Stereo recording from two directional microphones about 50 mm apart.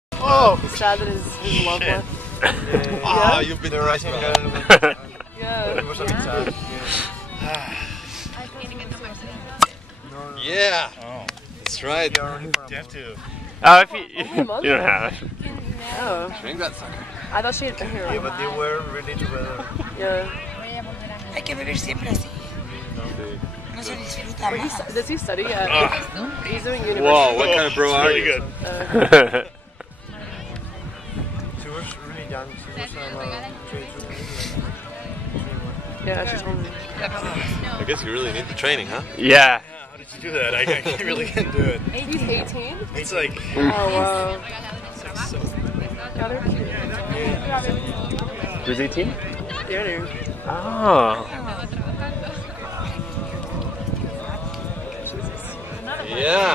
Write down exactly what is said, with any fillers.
Oh! He's sad that his, his loved one. Yeah. Ah, yeah. You've been the right girl. Yeah. It was a bit sad. Yeah. Yeah. Oh. That's right. You have to. Oh, if you, you, you don't have it. Oh. Drink that sucker. I thought she had been here. Yeah, but they were really together. Yeah. Hay que beber siempre así. No se disfruta más. Does he study at? Uh, he's doing university. Whoa, what kind of bro are you? Good. Uh, she was really young. She was um, twenty-two. Yeah, she's only. I guess you really need the training, huh? Yeah. How did you do that? I, I really can't do it. He's eighteen? It's like... Oh, wow. So... Who's eighteen? Yeah. Oh. Yeah.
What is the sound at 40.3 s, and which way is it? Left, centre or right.
A man's voice, left.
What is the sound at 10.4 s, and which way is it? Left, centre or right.
Speech, centre.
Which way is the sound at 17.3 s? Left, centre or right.
Left.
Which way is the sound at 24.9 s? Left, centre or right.
Left.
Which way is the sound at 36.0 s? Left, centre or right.
Left.